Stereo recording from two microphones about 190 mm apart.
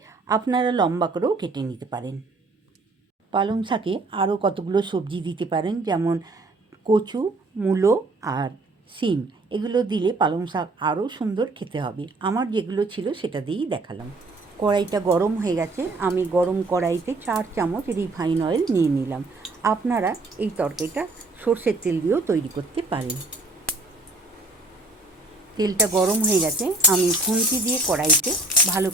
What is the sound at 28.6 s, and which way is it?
A woman's voice, 15° right (ahead or behind).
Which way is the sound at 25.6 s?
15° right (ahead or behind).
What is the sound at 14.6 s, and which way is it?
A woman's voice, 25° right (ahead or behind).